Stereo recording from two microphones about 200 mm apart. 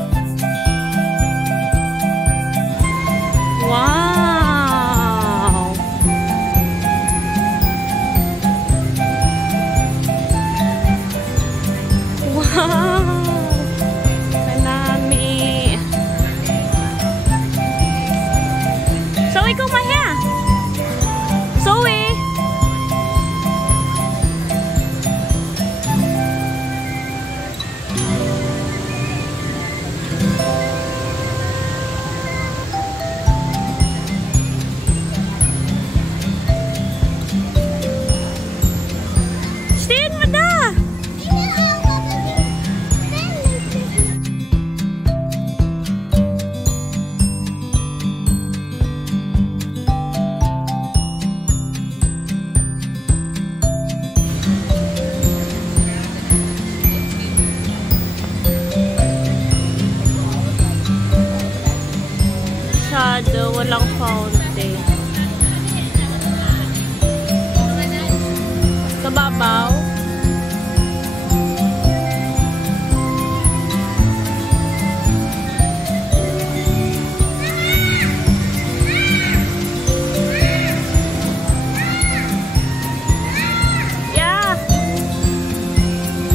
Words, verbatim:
Wow! Wow! Kalami. Zoe, come here. Zoe. Shadow, walang fountain. Kababaw.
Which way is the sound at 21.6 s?
5° left (ahead or behind).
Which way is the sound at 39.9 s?
5° left (ahead or behind).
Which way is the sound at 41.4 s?
25° left (ahead or behind).